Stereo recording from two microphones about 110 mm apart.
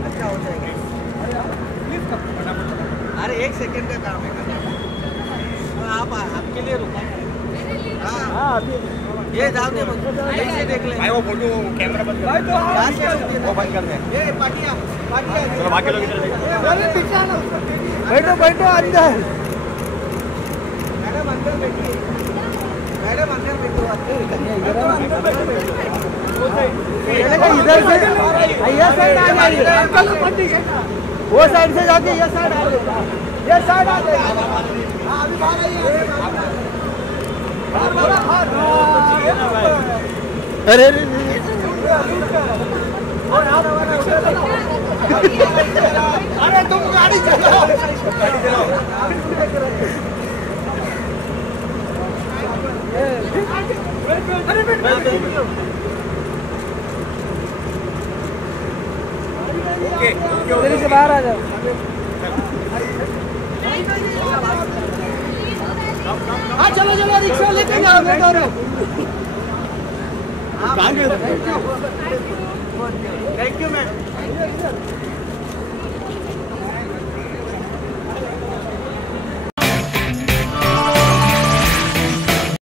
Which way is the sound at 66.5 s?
50° right (ahead or behind).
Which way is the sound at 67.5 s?
50° right (ahead or behind).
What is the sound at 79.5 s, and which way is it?
Music, centre (ahead or behind).